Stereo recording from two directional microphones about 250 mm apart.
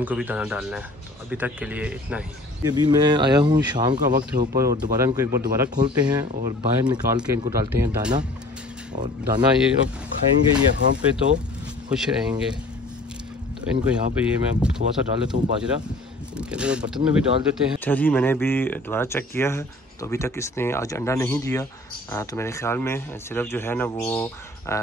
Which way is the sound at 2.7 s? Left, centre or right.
Centre.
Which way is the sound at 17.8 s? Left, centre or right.
Centre.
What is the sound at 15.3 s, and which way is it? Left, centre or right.
Speech, right.